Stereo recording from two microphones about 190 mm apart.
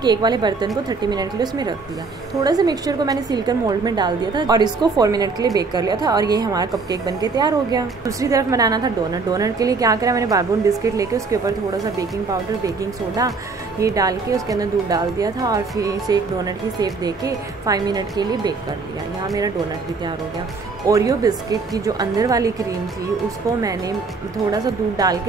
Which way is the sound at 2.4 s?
20° right (ahead or behind).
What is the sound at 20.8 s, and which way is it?
A woman's voice, 20° right (ahead or behind).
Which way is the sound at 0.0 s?
20° right (ahead or behind).